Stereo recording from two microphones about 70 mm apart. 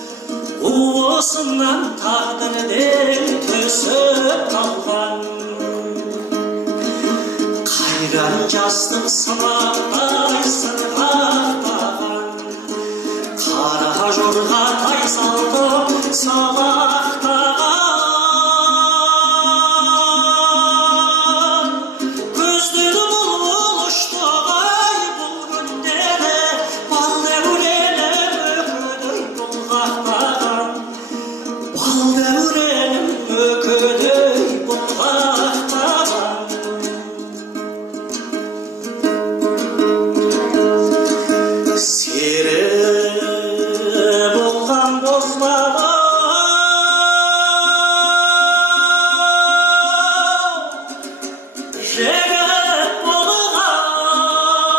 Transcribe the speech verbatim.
уысынан тағдырден түсіп қалған қайран жастық сабақтай сырғақтаған қара жорға тайсалды сабақтаған көздері бұлбұл ұштағай бұл күндері бал дәуренім өкідөй бұлғақтаған бал дәуренім өкідөй бұлғақтаған сері болған бозбала жігіт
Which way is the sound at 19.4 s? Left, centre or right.
Right.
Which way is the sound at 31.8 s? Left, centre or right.
Right.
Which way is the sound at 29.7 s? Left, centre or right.
Right.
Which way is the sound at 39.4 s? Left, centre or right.
Right.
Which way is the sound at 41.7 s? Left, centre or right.
Right.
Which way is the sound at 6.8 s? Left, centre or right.
Right.